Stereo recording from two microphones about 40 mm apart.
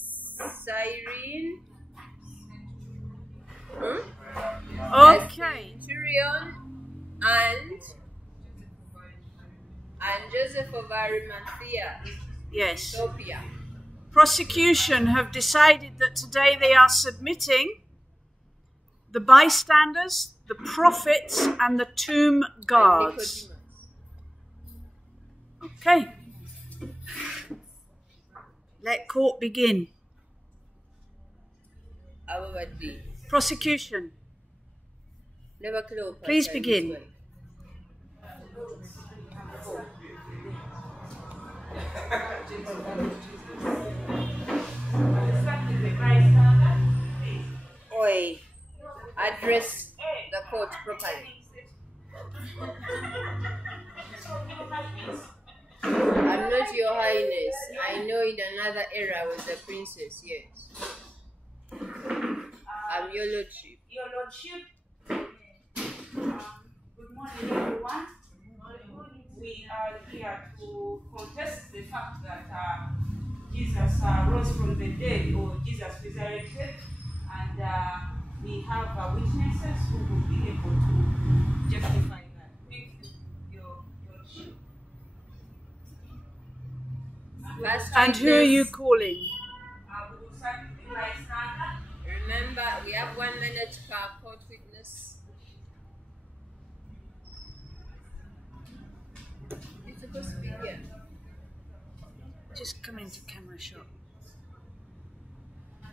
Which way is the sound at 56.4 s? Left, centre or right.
Right.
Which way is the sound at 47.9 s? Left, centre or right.
Right.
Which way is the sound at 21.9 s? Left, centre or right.
Centre.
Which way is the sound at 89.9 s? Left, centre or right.
Centre.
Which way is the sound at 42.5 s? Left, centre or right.
Centre.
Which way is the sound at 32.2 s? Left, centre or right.
Right.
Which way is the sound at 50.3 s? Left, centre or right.
Right.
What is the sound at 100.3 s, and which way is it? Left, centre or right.
Speech, right.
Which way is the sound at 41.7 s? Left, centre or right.
Centre.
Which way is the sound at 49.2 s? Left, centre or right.
Right.